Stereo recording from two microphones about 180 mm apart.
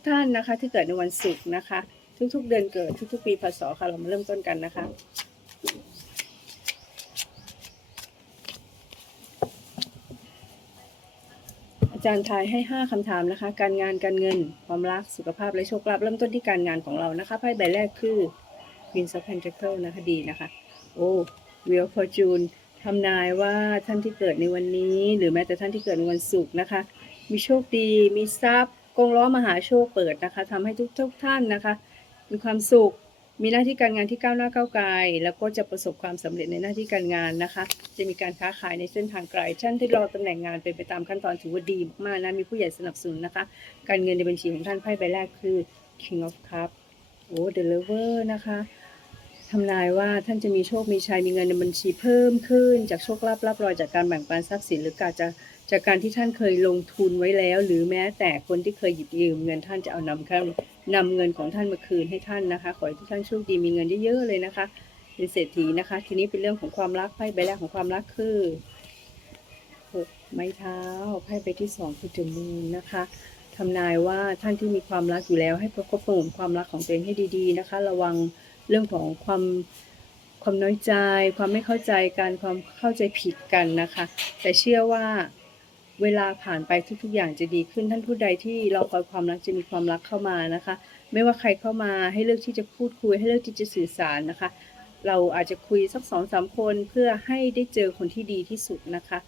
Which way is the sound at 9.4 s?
35° left (ahead or behind).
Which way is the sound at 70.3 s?
10° right (ahead or behind).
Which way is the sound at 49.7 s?
15° right (ahead or behind).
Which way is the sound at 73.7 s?
10° right (ahead or behind).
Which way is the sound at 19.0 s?
Centre (ahead or behind).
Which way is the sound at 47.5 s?
10° right (ahead or behind).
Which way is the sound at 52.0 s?
Centre (ahead or behind).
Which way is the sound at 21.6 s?
10° right (ahead or behind).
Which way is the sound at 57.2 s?
15° right (ahead or behind).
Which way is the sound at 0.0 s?
15° right (ahead or behind).